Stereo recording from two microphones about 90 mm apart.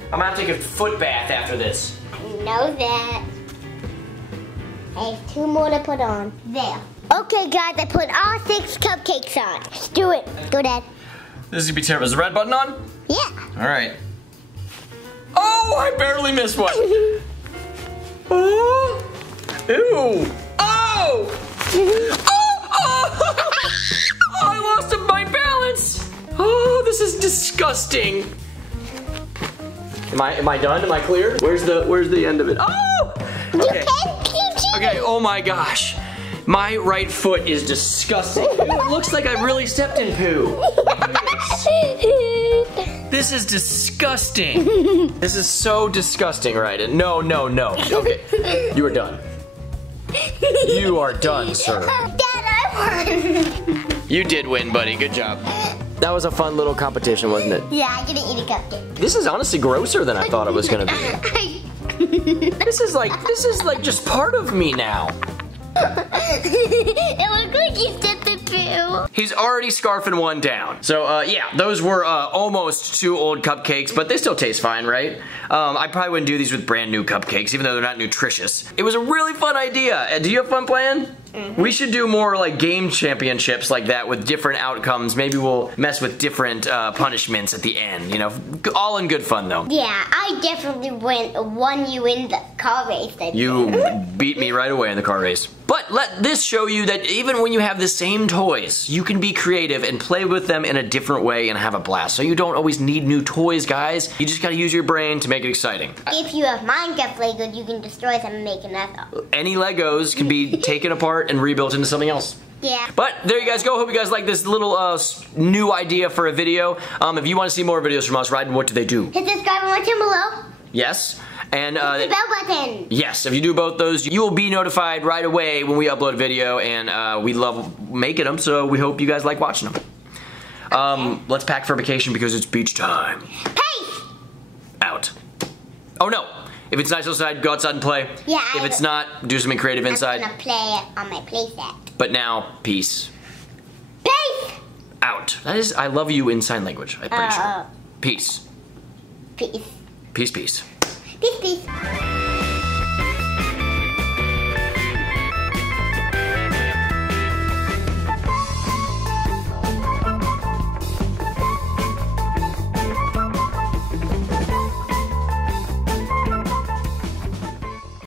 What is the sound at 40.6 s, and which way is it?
Music, 10° right (ahead or behind).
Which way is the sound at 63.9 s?
20° right (ahead or behind).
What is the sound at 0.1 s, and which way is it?
Speech, 25° left (ahead or behind).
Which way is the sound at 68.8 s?
25° left (ahead or behind).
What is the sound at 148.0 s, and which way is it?
Speech, 15° left (ahead or behind).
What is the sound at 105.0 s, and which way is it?
A man's voice, 15° left (ahead or behind).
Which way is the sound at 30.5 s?
15° right (ahead or behind).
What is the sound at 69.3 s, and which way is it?
Speech, 15° left (ahead or behind).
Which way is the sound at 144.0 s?
10° right (ahead or behind).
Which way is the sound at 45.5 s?
5° left (ahead or behind).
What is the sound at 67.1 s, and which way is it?
Music, 80° left.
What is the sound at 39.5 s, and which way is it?
Speech, 55° right (ahead or behind).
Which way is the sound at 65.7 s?
25° left (ahead or behind).